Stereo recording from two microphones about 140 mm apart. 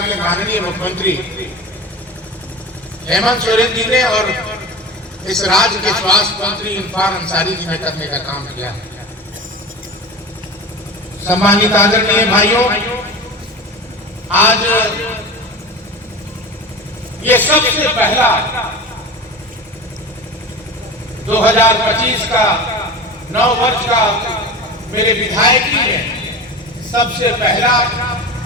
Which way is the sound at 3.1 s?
5° left (ahead or behind).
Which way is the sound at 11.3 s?
15° left (ahead or behind).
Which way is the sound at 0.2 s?
15° left (ahead or behind).